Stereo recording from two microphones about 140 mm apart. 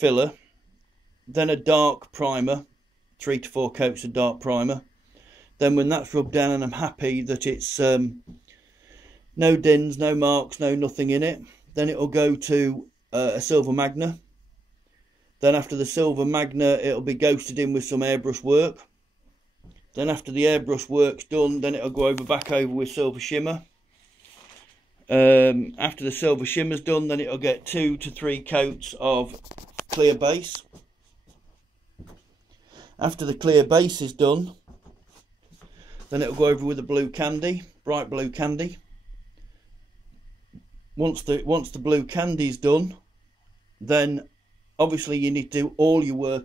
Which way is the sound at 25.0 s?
15° left (ahead or behind).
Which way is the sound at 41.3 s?
30° right (ahead or behind).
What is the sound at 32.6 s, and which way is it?
Speech, 30° right (ahead or behind).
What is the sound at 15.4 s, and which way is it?
Speech, 20° right (ahead or behind).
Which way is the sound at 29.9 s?
35° right (ahead or behind).